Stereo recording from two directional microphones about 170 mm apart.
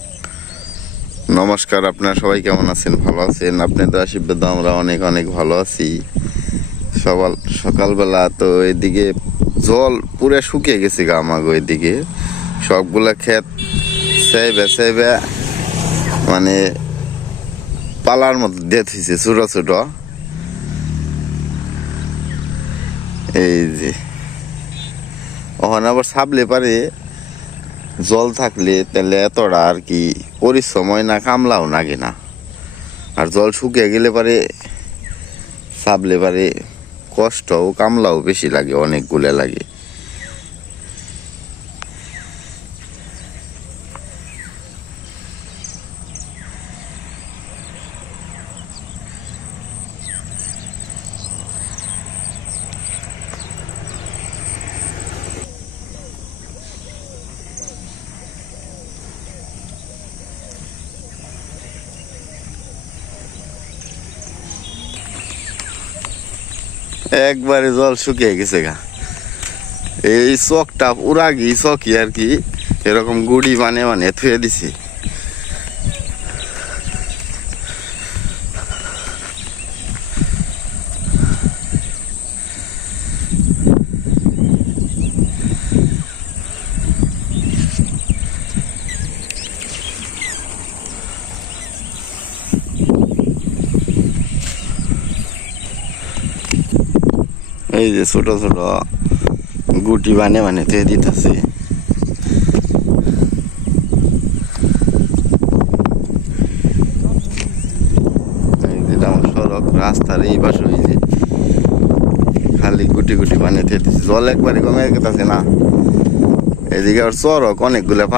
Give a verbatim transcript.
নমস্কার, আপনারা সবাই কেমন আছেন? ভালো আছেন? আপনাদের আশীর্বাদে আমরা অনেক অনেক ভালো আছি। সকাল সকালবেলা তো এদিকে জল পুরো শুকিয়ে গেছে গা আমাগো এদিকে সবগুলা ক্ষেত চাইবে চাইবে মানে পালার মতো দিয়ে থইছে ছোট ছোট। এই যে ওখানে আবার সাবলে পারে জল থাকলে তাহলে এতটা আর কি পরিশ্রম হয় না, কামলাও নাগে না। আর জল শুকিয়ে গেলে পারে সাবলে পারে কষ্টও কামলাও বেশি লাগে, অনেকগুলো লাগে। একবারে জল শুকিয়ে গেছে গা। এই চকটা পুরা গি চকি আর কি এরকম গুড়ি মানে মানে থুয়ে দিছি। এই যে ছোট ছোট গুটি বানে মানে থুয়ে দিতেছে। আমার সড়ক রাস্তার এই পাশে ওই যে খালি গুটি গুটি বানিয়ে থুয়ে দিচ্ছে। জল একবারে কমে গেছে না, এদিকে আর চড়ক অনেকগুলো।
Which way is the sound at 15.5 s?
45° right (ahead or behind).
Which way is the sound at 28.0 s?
25° right (ahead or behind).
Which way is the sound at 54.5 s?
50° left (ahead or behind).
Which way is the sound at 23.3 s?
5° right (ahead or behind).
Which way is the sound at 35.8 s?
30° right (ahead or behind).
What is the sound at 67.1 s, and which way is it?
Speech, centre (ahead or behind).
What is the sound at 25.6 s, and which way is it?
Speech, 5° right (ahead or behind).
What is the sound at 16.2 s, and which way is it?
Speech, 20° right (ahead or behind).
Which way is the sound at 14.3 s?
10° right (ahead or behind).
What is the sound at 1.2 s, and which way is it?
Speech, 15° right (ahead or behind).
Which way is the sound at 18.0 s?
20° right (ahead or behind).